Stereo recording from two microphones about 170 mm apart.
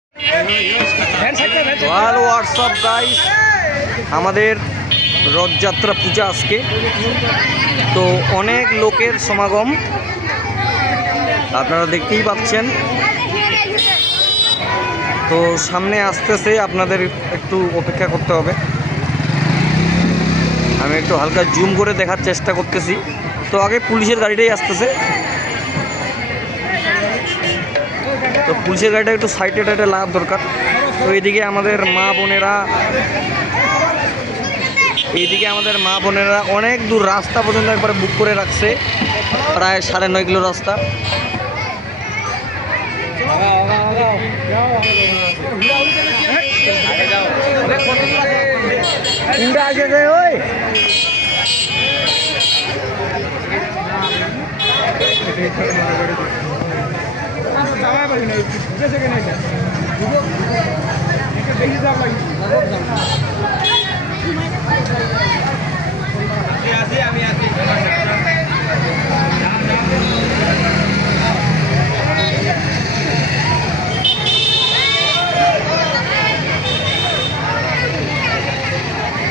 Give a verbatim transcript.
ওয়াল WhatsApp guys, আমাদের রথযাত্রা পূজা আজকে, তো অনেক লোকের সমাগম আপনারা দেখতেই পাচ্ছেন। তো সামনে আসতেছে, আপনাদের একটু অপেক্ষা করতে হবে। আমি একটু হালকা জুম করে দেখার চেষ্টা করতেছি। তো আগে পুলিশের গাড়িটাই আসতেছে, তো পুলিশের গাড়িটা একটু সাইডে টাইডে লাগার দরকার। তো এইদিকে আমাদের মা বোনেরা এইদিকে আমাদের মা বোনেরা অনেক দূর রাস্তা পর্যন্ত একবারে বুক করে রাখছে, প্রায় সাড়ে নয় কিলো রাস্তা।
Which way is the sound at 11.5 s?
15° left (ahead or behind).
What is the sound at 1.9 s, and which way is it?
Speech, centre (ahead or behind).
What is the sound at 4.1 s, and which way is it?
Speech, centre (ahead or behind).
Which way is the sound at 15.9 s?
Centre (ahead or behind).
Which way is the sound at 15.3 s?
15° left (ahead or behind).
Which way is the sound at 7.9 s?
10° left (ahead or behind).